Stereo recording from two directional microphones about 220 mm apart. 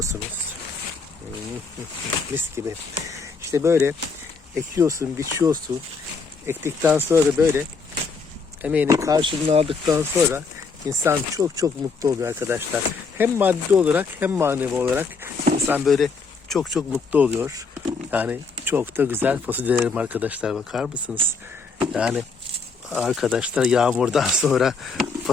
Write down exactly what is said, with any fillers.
Mis gibi. İşte böyle ekiyorsun, biçiyorsun. Ektikten sonra da böyle emeğinin karşılığını aldıktan sonra insan çok çok mutlu oluyor arkadaşlar. Hem maddi olarak hem manevi olarak insan böyle çok çok mutlu oluyor. Yani çok da güzel fasulyelerim arkadaşlar, bakar mısınız? Yani arkadaşlar yağmurdan sonra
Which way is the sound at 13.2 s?
10° right (ahead or behind).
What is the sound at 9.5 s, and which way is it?
Speech, 25° right (ahead or behind).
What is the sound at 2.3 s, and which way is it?
Speech, 10° right (ahead or behind).